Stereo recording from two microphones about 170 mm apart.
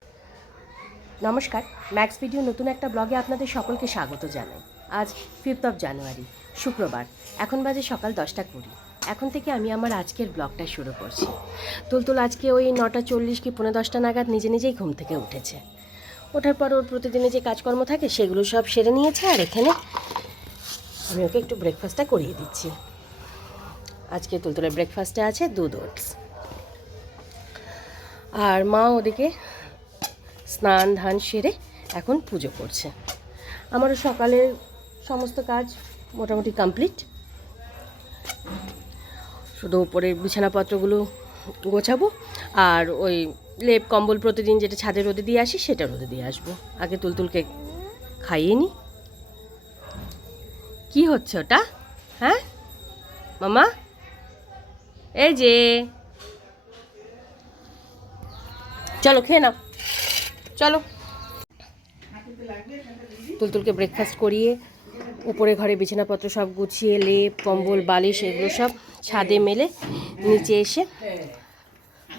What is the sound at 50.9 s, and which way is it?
A woman's voice, centre (ahead or behind).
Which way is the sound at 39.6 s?
5° right (ahead or behind).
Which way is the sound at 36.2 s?
25° right (ahead or behind).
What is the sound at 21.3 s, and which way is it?
Speech, 5° right (ahead or behind).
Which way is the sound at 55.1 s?
5° right (ahead or behind).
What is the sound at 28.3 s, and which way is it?
A woman's voice, centre (ahead or behind).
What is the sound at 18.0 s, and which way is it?
Speech, centre (ahead or behind).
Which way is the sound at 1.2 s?
10° right (ahead or behind).